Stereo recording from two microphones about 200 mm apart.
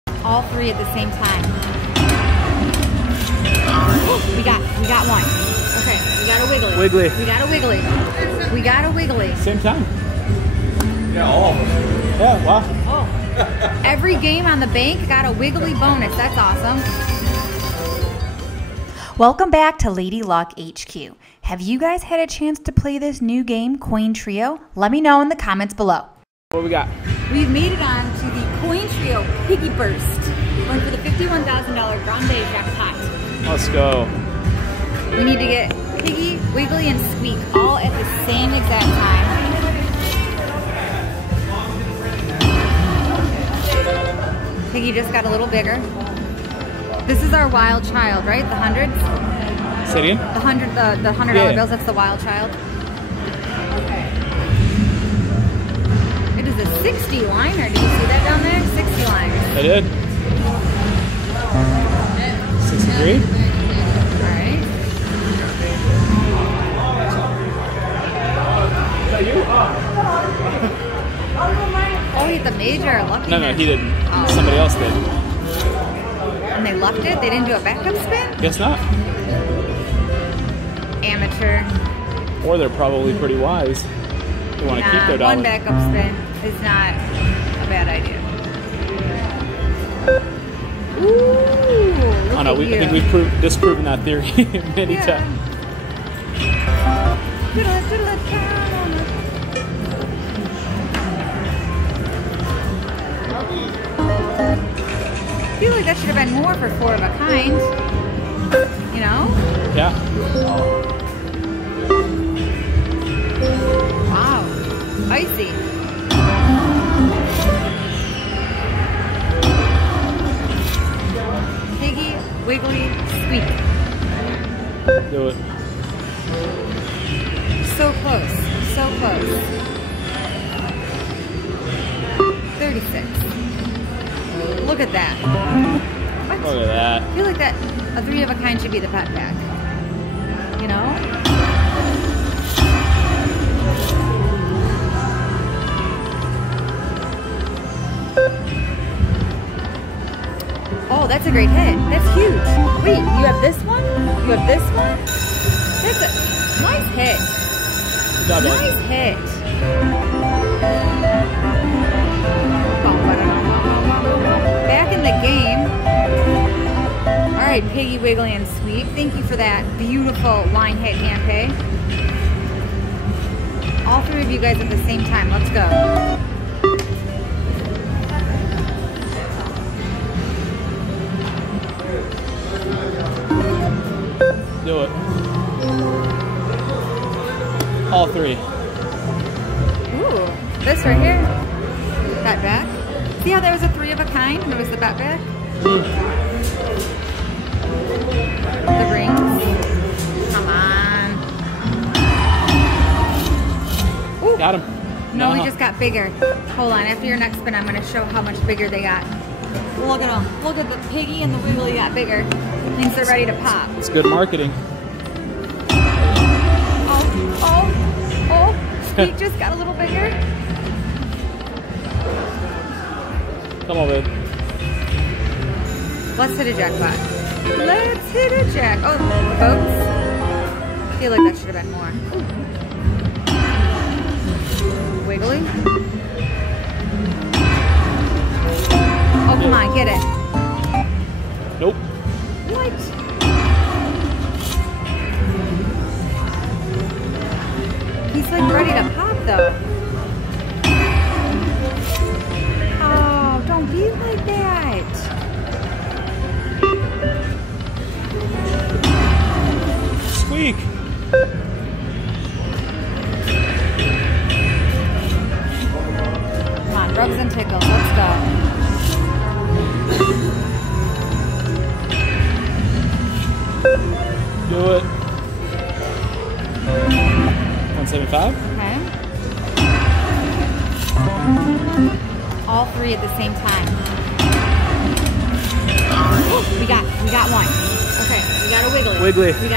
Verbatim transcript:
all three at the same time. We got, we got one. Okay, we got a wiggly. Wiggly. We got a wiggly. We got a wiggly. Same time. Yeah, all of them. Yeah, wow. Oh. Every game on the bank got a wiggly bonus. That's awesome. Welcome back to Lady Luck H Q. Have you guys had a chance to play this new game, Coin Trio? Let me know in the comments below. What we got? We've made it on to the Coin Trio Piggy Burst. Going for the fifty-one thousand dollar Grande jackpot. Let's go. We need to get Piggy, Wiggly, and Squeak all at the same exact time. Piggy just got a little bigger. This is our wild child, right? The hundreds? Say it again? The hundred, the, the hundred dollar yeah. bills, that's the wild child. Okay. It is a sixty liner. Did you see that down there? sixty liner. I did. sixty-three? Alright. Is that you? Oh, he hit the major. Lucky No, no, he didn't. Oh. Somebody else did. And they left it? They didn't do a backup spin? Guess not. Amateur. Or they're probably pretty wise. They want to nah, keep their dollar. One backup spin is not a bad idea. Ooh, I know. We, I think we've proved, disproven that theory many yeah. times. I feel like that should have been more for four of a kind. You know? Yeah. Wow. Icy. Piggy, Wiggly, Squeak. Do it. So close. So close. thirty-six. Look at that. What? Look at that. I feel like that a three of a kind should be the pet pack. You know? Oh, that's a great hit. That's huge. Wait, you have this one? You have this one? That's a nice hit. Nice hit. Back in the game. All right, Piggy, Wiggly, and Squeak. Thank you for that beautiful line hit hand pay. All three of you guys at the same time. Let's go. Do it. All three. Ooh, this right here. That back. See how there was a three of a kind and there was the bat back? Mm. The rings. Come on. Ooh. Got him. No, no, he just got bigger. Hold on, after your next spin, I'm going to show how much bigger they got. Look at them. Look at the Piggy and the Wiggly got bigger. Means they're ready to pop. It's good marketing. Oh, oh, oh. Squeak just got a little bigger. Come on, babe. Let's hit a jackpot. Let's hit a jack. Oh, the boats. I feel like that should have been more. Ooh. Wiggly. Oh, come on, get it. Nope. What? He's like ready to pop though. Oh, don't be like that. Squeak. Come on, rubs and tickles. Let's go. Do it. one seventy-five. Okay. All three at the same time. We got, we got one. Okay, we got a wiggly. Wiggly. We got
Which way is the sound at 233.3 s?
Centre (ahead or behind).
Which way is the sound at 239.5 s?
45° left (ahead or behind).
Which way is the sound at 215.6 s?
Centre (ahead or behind).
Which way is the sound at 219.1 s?
45° left (ahead or behind).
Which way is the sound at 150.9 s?
40° left (ahead or behind).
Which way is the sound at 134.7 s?
45° left (ahead or behind).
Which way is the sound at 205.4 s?
40° left (ahead or behind).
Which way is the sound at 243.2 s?
Centre (ahead or behind).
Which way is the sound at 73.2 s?
30° right (ahead or behind).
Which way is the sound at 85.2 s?
45° left (ahead or behind).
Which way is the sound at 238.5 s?
Centre (ahead or behind).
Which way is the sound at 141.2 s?
Centre (ahead or behind).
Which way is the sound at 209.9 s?
30° left (ahead or behind).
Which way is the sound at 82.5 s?
30° right (ahead or behind).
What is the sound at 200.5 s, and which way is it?
Vehicle, 45° left (ahead or behind).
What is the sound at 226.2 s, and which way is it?
Speech, 45° left (ahead or behind).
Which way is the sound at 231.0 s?
45° left (ahead or behind).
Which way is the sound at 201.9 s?
Centre (ahead or behind).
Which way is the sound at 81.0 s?
45° left (ahead or behind).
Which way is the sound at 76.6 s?
40° left (ahead or behind).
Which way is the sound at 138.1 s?
45° left (ahead or behind).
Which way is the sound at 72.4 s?
45° left (ahead or behind).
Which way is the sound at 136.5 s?
35° right (ahead or behind).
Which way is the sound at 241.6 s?
35° right (ahead or behind).